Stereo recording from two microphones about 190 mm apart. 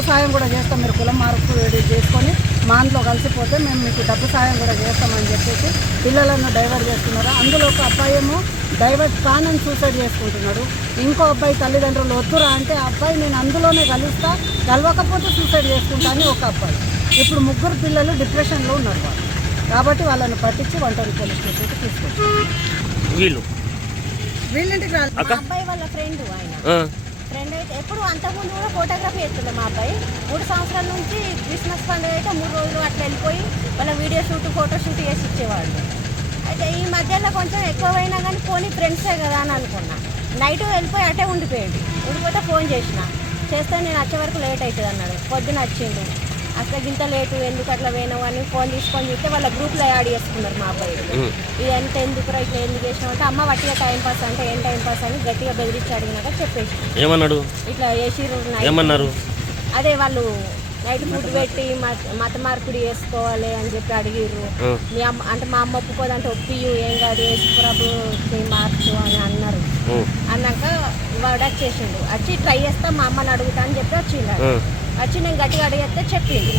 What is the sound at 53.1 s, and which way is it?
Speech, 25° right (ahead or behind).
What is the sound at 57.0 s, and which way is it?
Speech, centre (ahead or behind).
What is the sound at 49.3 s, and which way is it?
Speech, 25° right (ahead or behind).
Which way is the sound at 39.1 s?
25° right (ahead or behind).